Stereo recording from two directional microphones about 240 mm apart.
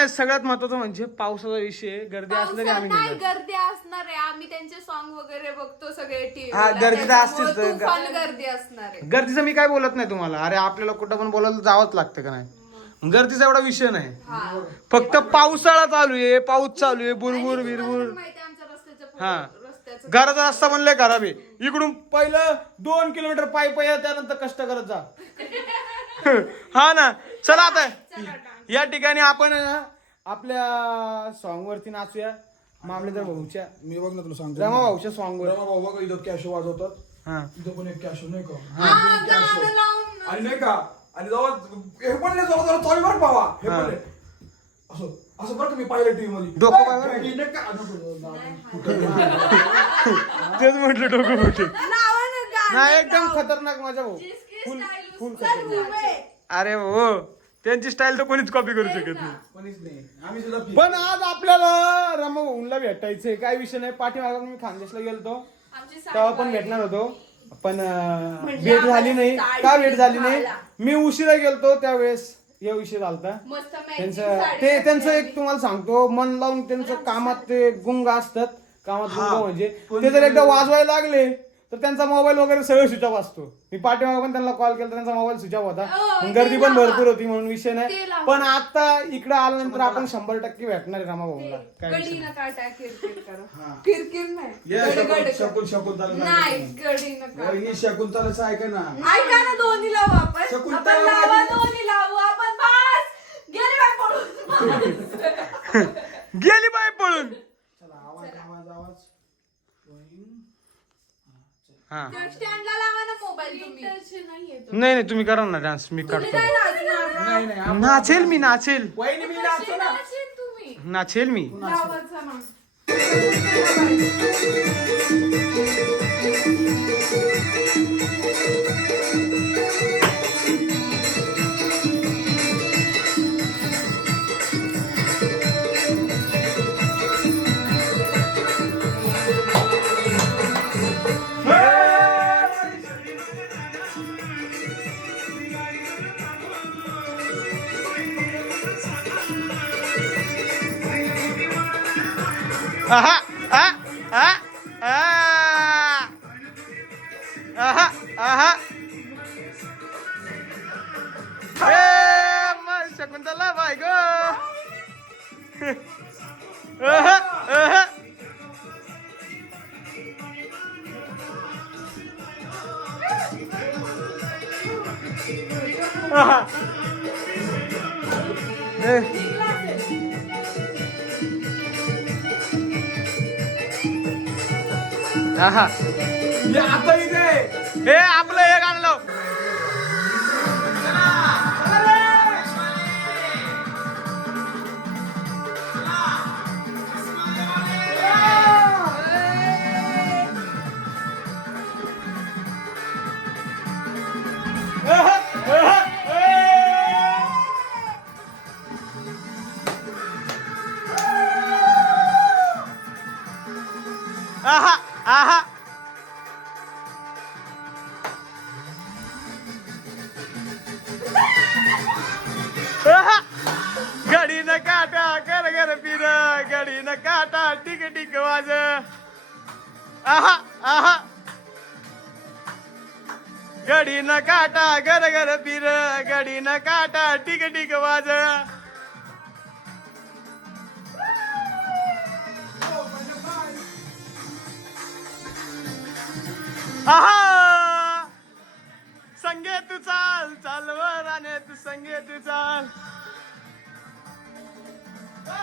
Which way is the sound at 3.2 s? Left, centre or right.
Centre.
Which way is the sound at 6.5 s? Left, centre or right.
Centre.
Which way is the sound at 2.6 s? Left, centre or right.
Centre.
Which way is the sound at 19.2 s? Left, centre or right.
Centre.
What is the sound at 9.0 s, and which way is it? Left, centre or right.
A man's voice, centre.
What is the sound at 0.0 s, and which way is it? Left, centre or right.
A man's voice, centre.